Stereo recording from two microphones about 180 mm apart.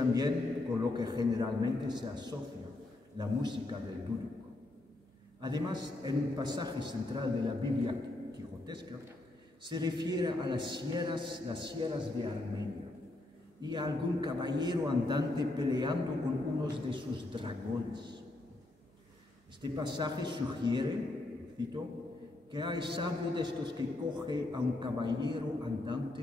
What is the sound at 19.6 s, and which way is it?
A man's voice, 25° right (ahead or behind).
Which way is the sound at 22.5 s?
25° right (ahead or behind).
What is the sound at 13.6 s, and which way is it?
A man's voice, 25° right (ahead or behind).